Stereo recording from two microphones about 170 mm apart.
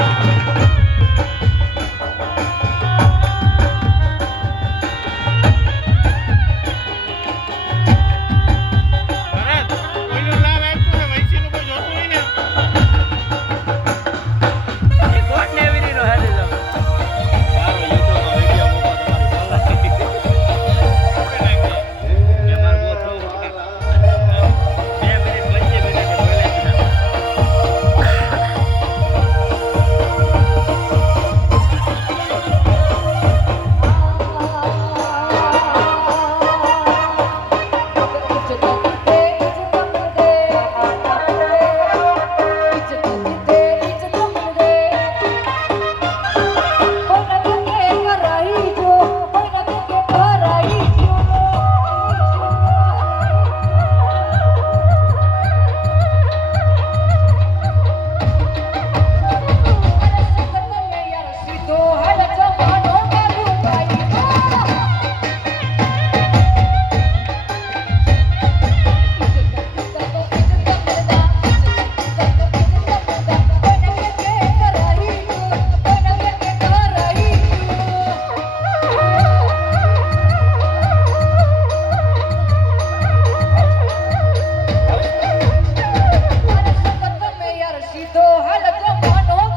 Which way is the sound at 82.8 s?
50° left (ahead or behind).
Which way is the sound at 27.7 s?
25° left (ahead or behind).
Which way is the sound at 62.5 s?
55° left (ahead or behind).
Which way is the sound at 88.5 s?
50° left (ahead or behind).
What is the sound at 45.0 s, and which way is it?
Music, 15° left (ahead or behind).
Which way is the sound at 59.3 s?
50° left (ahead or behind).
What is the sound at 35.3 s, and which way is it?
Music, 25° left (ahead or behind).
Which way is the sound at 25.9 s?
45° left (ahead or behind).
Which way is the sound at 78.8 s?
50° left (ahead or behind).